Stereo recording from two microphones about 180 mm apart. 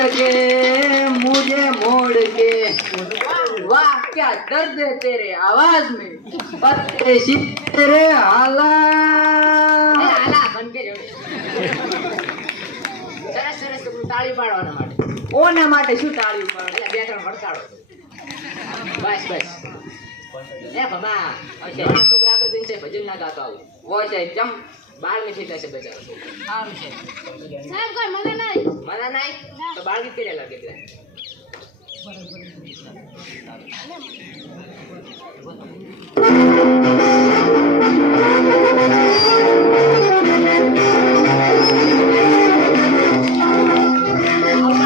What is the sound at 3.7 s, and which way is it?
Speech, 30° left (ahead or behind).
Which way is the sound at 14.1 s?
30° left (ahead or behind).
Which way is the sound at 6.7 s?
30° left (ahead or behind).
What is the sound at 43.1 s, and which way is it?
Music, 25° left (ahead or behind).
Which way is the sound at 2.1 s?
25° left (ahead or behind).